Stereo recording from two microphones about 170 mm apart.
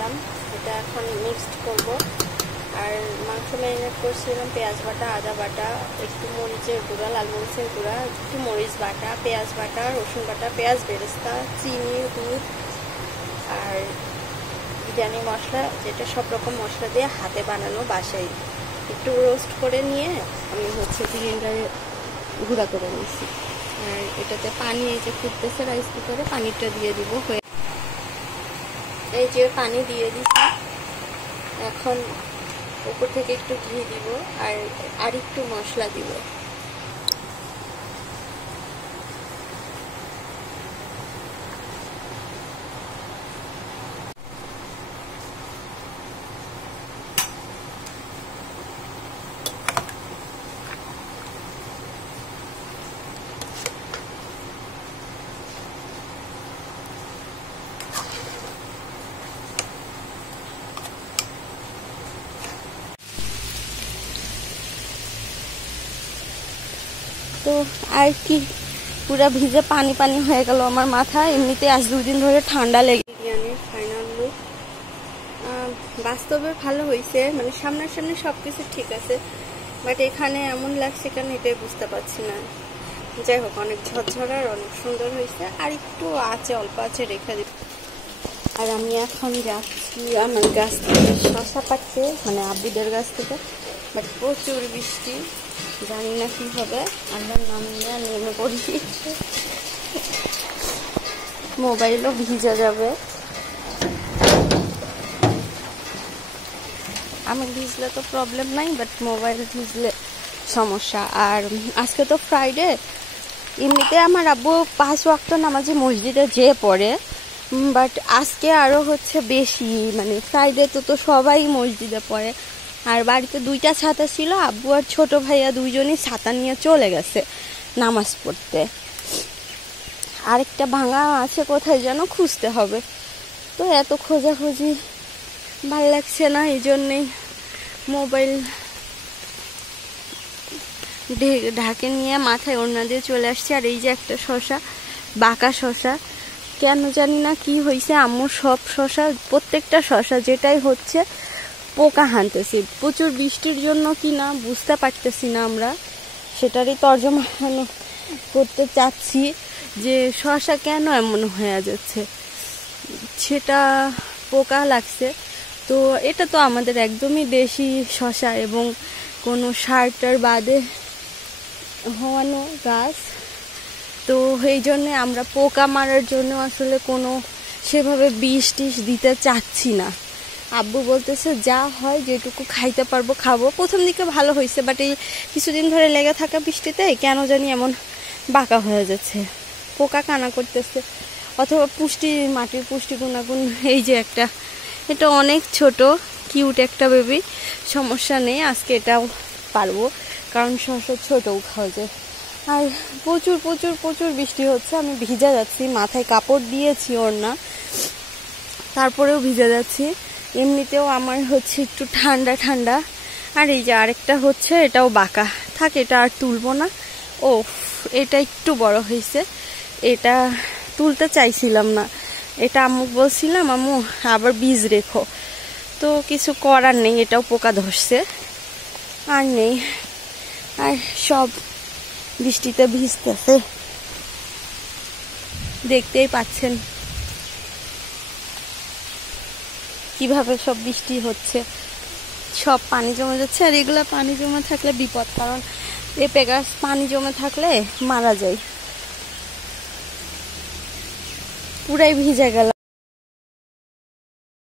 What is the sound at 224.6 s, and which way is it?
Speech, 5° right (ahead or behind).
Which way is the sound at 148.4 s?
10° left (ahead or behind).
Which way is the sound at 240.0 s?
Centre (ahead or behind).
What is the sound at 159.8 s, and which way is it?
Speech, 5° right (ahead or behind).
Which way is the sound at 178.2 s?
5° left (ahead or behind).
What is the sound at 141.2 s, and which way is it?
Speech, centre (ahead or behind).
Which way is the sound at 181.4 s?
30° left (ahead or behind).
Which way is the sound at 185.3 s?
Centre (ahead or behind).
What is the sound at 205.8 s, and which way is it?
Speech, 20° right (ahead or behind).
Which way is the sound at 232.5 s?
15° left (ahead or behind).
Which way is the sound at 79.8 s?
Centre (ahead or behind).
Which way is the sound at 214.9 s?
5° left (ahead or behind).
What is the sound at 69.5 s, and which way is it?
Speech, 5° right (ahead or behind).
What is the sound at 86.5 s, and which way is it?
Speech, 10° right (ahead or behind).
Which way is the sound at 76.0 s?
5° right (ahead or behind).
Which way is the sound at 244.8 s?
25° left (ahead or behind).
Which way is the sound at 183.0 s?
20° left (ahead or behind).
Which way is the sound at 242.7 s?
15° right (ahead or behind).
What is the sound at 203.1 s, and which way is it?
Speech, 5° left (ahead or behind).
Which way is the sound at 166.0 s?
5° left (ahead or behind).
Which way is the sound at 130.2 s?
Centre (ahead or behind).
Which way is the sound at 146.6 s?
25° right (ahead or behind).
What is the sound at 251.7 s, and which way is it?
Speech, 15° right (ahead or behind).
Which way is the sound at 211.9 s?
5° left (ahead or behind).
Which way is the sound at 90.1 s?
35° right (ahead or behind).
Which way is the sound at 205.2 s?
10° right (ahead or behind).